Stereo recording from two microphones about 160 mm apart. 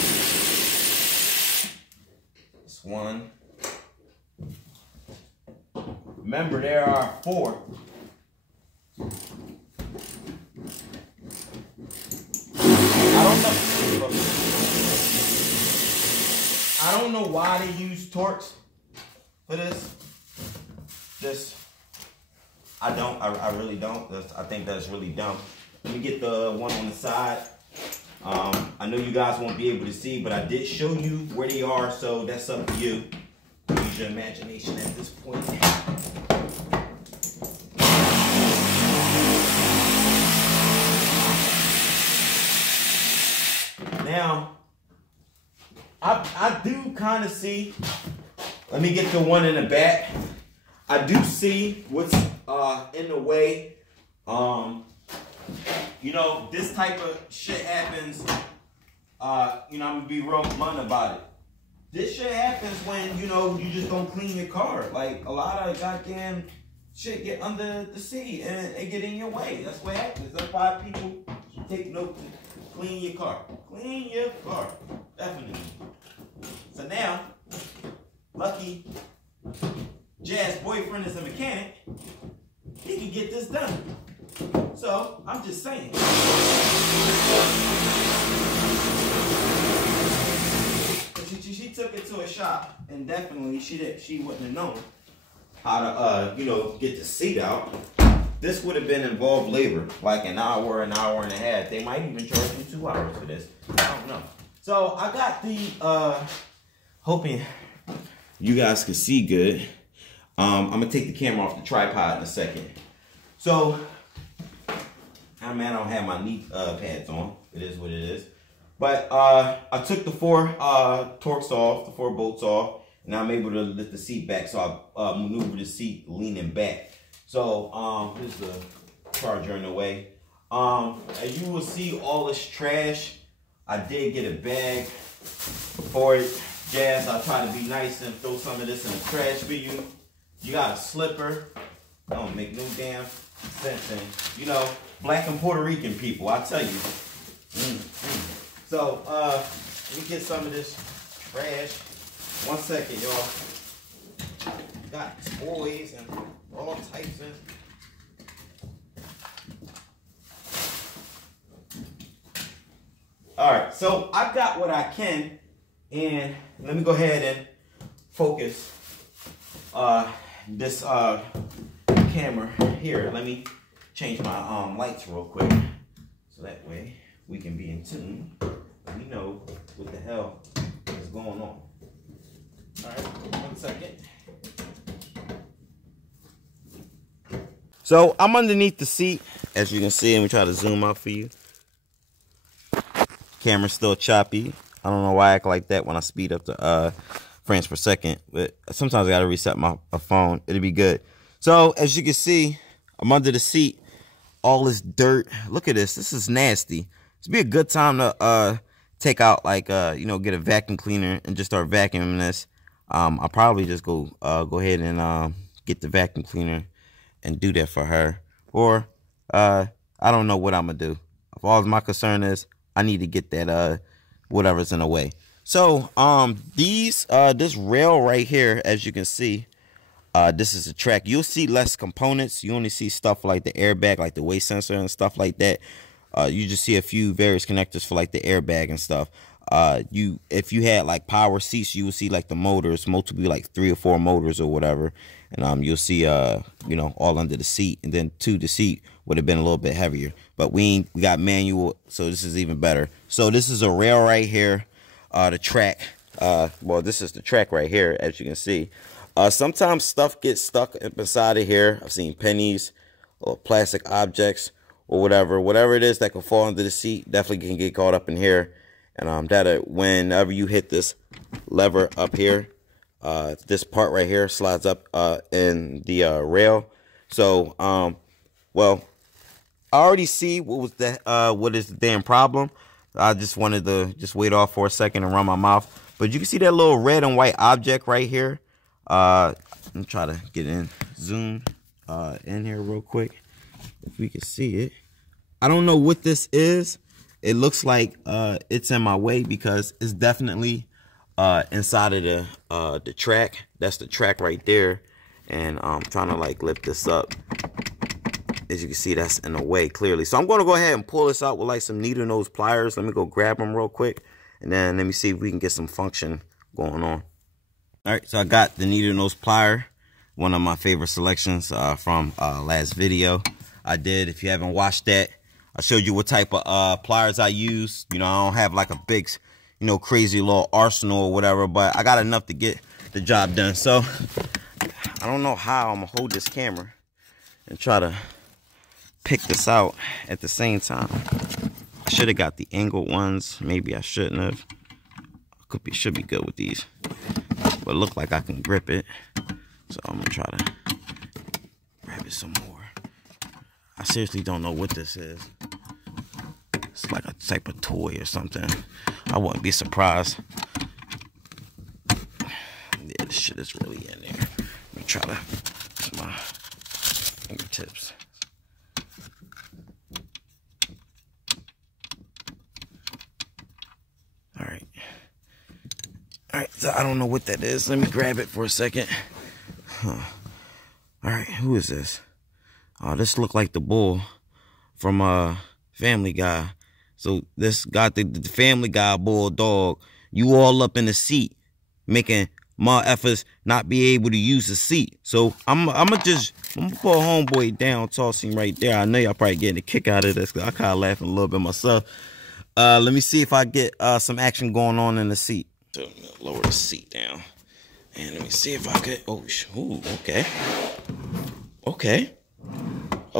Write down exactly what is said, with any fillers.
This one. Remember, there are four. I don't know. I don't know why they use Torx for this. Just, I don't. I, I really don't. That's, I think that's really dumb. Let me get the one on the side. Um, I know you guys won't be able to see, but I did show you where they are, so that's up to you. Use your imagination at this point. Now, I, I do kind of see, let me get the one in the back. I do see what's uh, in the way. Um, you know, this type of shit happens, uh, you know, I'm going to be real blunt about it. This shit happens when, you know, you just don't clean your car. Like, a lot of goddamn shit get under the seat and it get in your way. That's what happens. That's why people should take note to clean your car. Clean your car. Definitely. So now, lucky Jazz boyfriend is a mechanic. He can get this done. So, I'm just saying. She, she, she took it to a shop, and definitely she did. She wouldn't have known how to, uh, you know, get the seat out. This would have been involved labor, like an hour, an hour and a half. They might even charge you two hours for this. I don't know. So I got the, uh, hoping you guys can see good. Um, I'm gonna take the camera off the tripod in a second. So, I mean, I don't have my knee uh, pads on. It is what it is. But uh, I took the four uh, Torx off, the four bolts off, and I'm able to lift the seat back. So I uh, maneuver the seat leaning back. So um, here's the charger in the way. Um, as you will see, all this trash. I did get a bag for it. Jazz, I'll try to be nice and throw some of this in the trash for you. You got a slipper. That don't make no damn sense. And, you know, black and Puerto Rican people, I tell you. Mm, mm. So, uh, let me get some of this trash. One second, y'all. Got toys and all types of. All right, so I've got what I can, and let me go ahead and focus uh, this uh, camera here. Let me change my um, lights real quick, so that way we can be in tune. We know what the hell is going on. All right, one second. So I'm underneath the seat, as you can see. Let me try to zoom out for you. Camera's still choppy. I don't know why I act like that when I speed up the uh, frames per second, but sometimes I gotta reset my, my phone. It'll be good. So as you can see, I'm under the seat. All this dirt. Look at this. This is nasty. This would be a good time to uh, take out, like, uh, you know, get a vacuum cleaner and just start vacuuming this. Um, I'll probably just go uh, go ahead and uh, get the vacuum cleaner and do that for her. Or uh, I don't know what I'm going to do. As far as my concern is, I need to get that uh, whatever's in the way. So um, these uh, this rail right here, as you can see, uh, this is a track. You'll see less components. You only see stuff like the airbag, like the weight sensor and stuff like that. Uh, you just see a few various connectors for like the airbag and stuff. Uh, you if you had like power seats, you will see like the motors, multiple like three or four motors or whatever, and um, you'll see uh, you know, all under the seat. And then two, the seat would have been a little bit heavier, but we ain't, we got manual, so this is even better. So this is a rail right here. Uh, the track, uh, well, this is the track right here, as you can see. Uh, sometimes stuff gets stuck inside of here. I've seen pennies or plastic objects or whatever. Whatever it is that can fall under the seat definitely can get caught up in here. And um, that whenever you hit this lever up here, uh, this part right here slides up uh, in the uh, rail. So, um, well, I already see what was that. Uh, what is the damn problem? I just wanted to just wait off for a second and run my mouth. But you can see that little red and white object right here. Uh, I'm trying to get in, zoom uh, in here real quick, if we can see it. I don't know what this is. It looks like uh, it's in my way because it's definitely uh, inside of the uh, the track. That's the track right there. And I'm trying to like lift this up. As you can see, that's in the way clearly. So I'm going to go ahead and pull this out with like some needle nose pliers. Let me go grab them real quick. And then let me see if we can get some function going on. All right, so I got the needle nose plier. One of my favorite selections uh, from uh, last video I did. If you haven't watched that, I showed you what type of uh, pliers I use. You know, I don't have like a big, you know, crazy little arsenal or whatever, but I got enough to get the job done. So I don't know how I'm going to hold this camera and try to pick this out at the same time. I should have got the angled ones. Maybe I shouldn't have. Could be, should be good with these, but it look like I can grip it. So I'm gonna try to grab it some more. I seriously don't know what this is. It's like a type of toy or something. I wouldn't be surprised. Yeah, this shit is really in there. Let me try to use my fingertips. Alright, so I don't know what that is. Let me grab it for a second. Huh. Alright, who is this? Oh, this look like the bull from uh Family Guy. So this got the, the Family Guy bulldog. You all up in the seat, making my efforts not be able to use the seat. So I'm I'm gonna just I'm gonna put homeboy down, toss him right there. I know y'all probably getting a kick out of this because I kind of laughing a little bit myself. Uh, let me see if I get uh some action going on in the seat. So lower the seat down, and let me see if I could. Oh, ooh, okay, okay.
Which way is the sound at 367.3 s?
10° left (ahead or behind).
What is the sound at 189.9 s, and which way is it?
Speech, 90° left.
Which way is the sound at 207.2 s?
5° right (ahead or behind).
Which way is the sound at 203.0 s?
35° left (ahead or behind).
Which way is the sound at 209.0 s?
5° left (ahead or behind).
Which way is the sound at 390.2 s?
5° left (ahead or behind).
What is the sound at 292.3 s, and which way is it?
Speech, 70° right (ahead or behind).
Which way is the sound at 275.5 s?
20° left (ahead or behind).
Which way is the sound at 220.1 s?
15° left (ahead or behind).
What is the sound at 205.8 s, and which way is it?
Speech, centre (ahead or behind).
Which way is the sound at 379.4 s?
20° left (ahead or behind).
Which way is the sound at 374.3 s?
10° left (ahead or behind).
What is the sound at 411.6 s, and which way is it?
Speech, 10° right (ahead or behind).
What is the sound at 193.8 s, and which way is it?
Speech, centre (ahead or behind).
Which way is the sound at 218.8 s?
20° left (ahead or behind).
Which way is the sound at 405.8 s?
15° right (ahead or behind).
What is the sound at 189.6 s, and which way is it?
Speech, 20° left (ahead or behind).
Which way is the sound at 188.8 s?
5° left (ahead or behind).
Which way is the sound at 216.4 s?
35° left (ahead or behind).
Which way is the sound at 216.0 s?
25° left (ahead or behind).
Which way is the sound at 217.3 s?
55° left (ahead or behind).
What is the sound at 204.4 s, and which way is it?
Speech, 15° left (ahead or behind).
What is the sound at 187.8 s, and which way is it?
Speech, 5° right (ahead or behind).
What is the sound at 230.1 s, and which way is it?
Speech, 45° left (ahead or behind).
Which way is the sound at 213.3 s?
15° left (ahead or behind).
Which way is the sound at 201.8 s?
25° left (ahead or behind).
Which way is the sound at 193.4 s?
25° left (ahead or behind).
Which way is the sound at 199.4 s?
Centre (ahead or behind).